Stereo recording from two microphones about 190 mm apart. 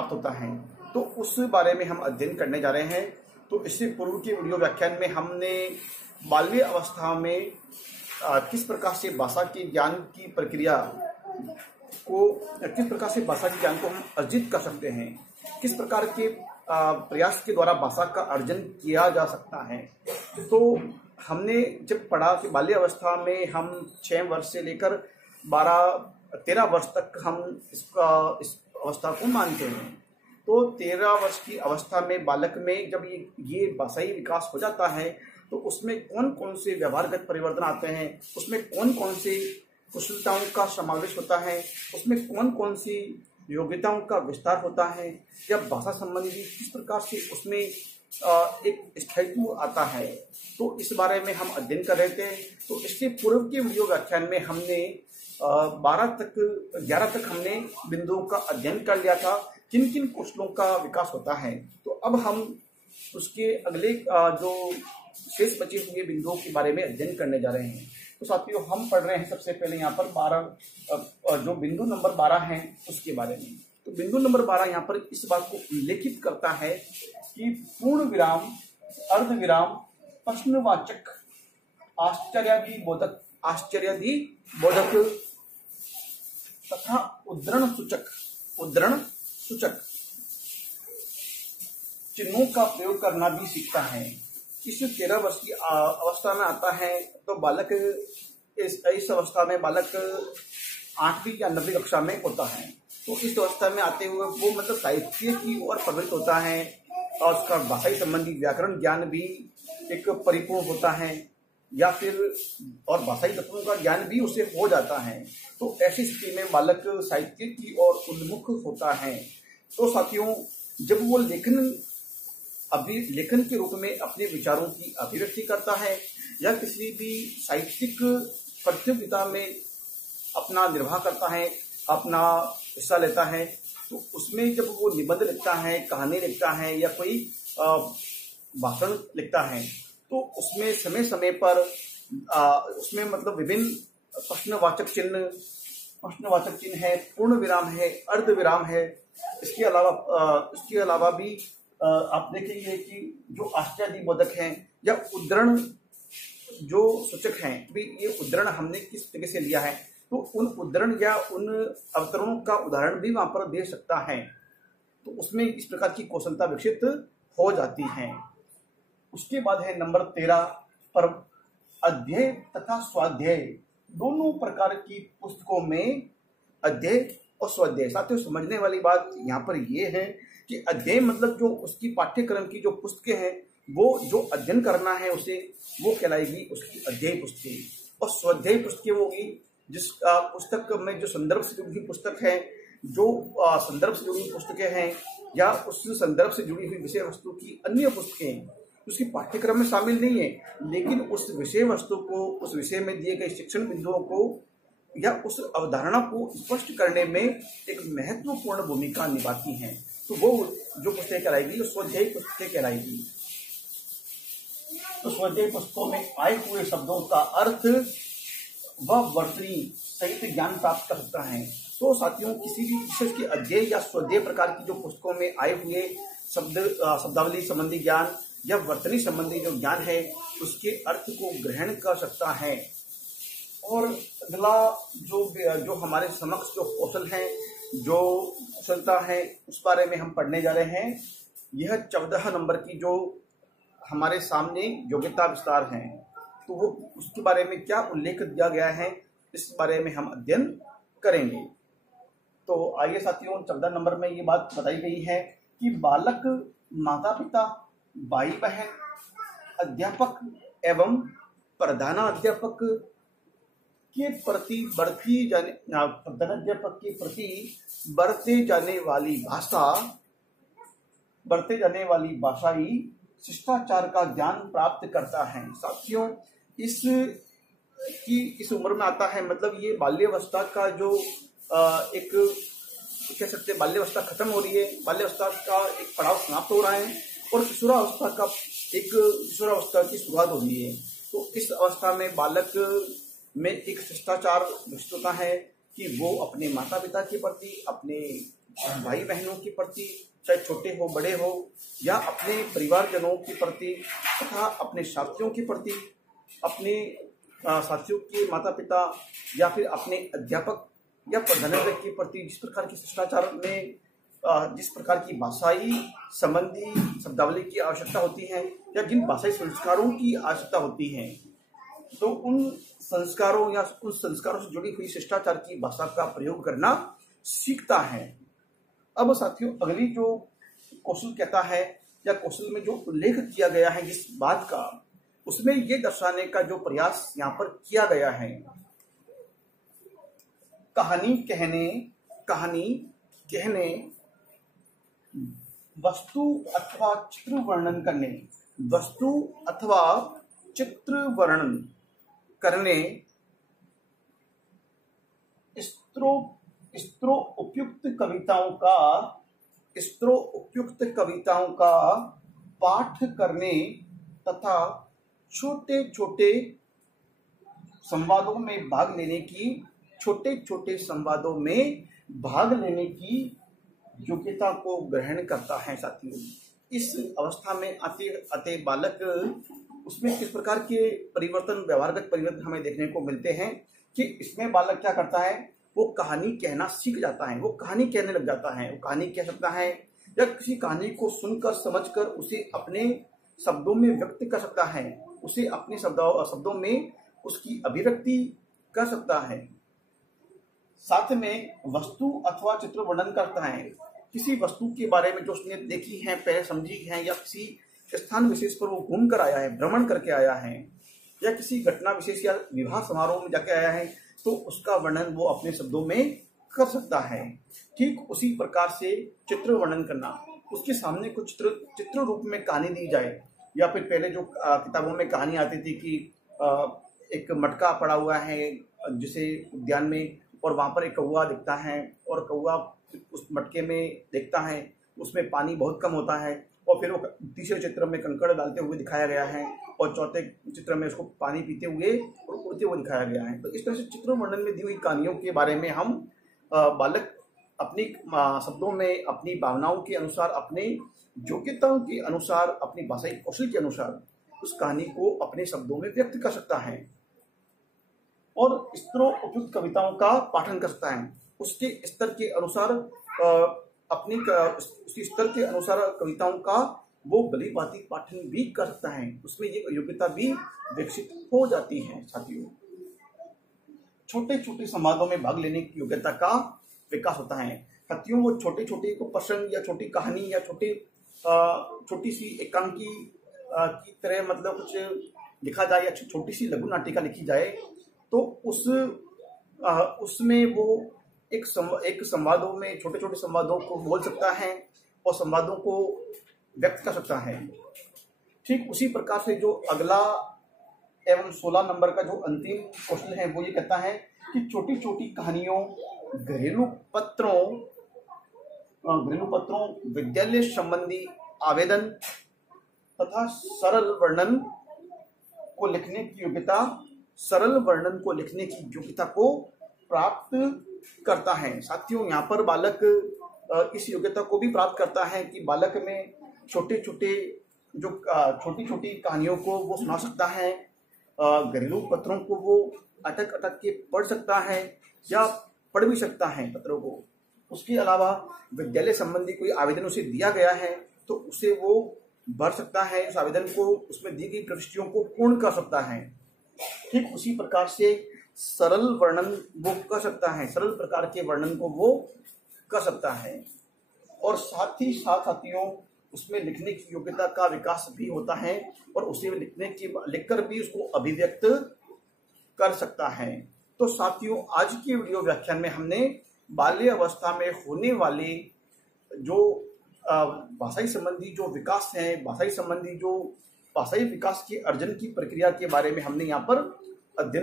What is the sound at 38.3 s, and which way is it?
Speech, centre (ahead or behind).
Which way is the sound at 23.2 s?
15° left (ahead or behind).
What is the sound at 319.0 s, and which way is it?
Speech, centre (ahead or behind).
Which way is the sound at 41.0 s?
Centre (ahead or behind).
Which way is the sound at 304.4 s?
5° left (ahead or behind).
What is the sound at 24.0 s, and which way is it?
Speech, centre (ahead or behind).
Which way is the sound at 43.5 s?
Centre (ahead or behind).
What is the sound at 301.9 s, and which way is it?
Speech, 15° left (ahead or behind).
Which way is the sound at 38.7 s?
10° left (ahead or behind).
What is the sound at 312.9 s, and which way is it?
Speech, 10° left (ahead or behind).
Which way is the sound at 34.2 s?
15° right (ahead or behind).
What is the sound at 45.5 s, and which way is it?
A man's voice, 10° left (ahead or behind).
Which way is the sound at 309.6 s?
15° left (ahead or behind).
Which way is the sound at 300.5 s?
5° left (ahead or behind).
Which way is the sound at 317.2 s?
10° right (ahead or behind).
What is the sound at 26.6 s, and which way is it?
Speech, 15° right (ahead or behind).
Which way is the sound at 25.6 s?
10° left (ahead or behind).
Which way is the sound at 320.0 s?
20° right (ahead or behind).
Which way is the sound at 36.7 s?
15° left (ahead or behind).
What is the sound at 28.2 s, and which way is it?
Speech, centre (ahead or behind).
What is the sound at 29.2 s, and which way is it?
A man's voice, 15° left (ahead or behind).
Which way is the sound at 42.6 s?
15° left (ahead or behind).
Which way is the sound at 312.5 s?
10° right (ahead or behind).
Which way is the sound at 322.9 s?
15° left (ahead or behind).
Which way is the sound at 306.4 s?
15° left (ahead or behind).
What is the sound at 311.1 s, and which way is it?
Speech, 10° right (ahead or behind).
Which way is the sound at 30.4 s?
Centre (ahead or behind).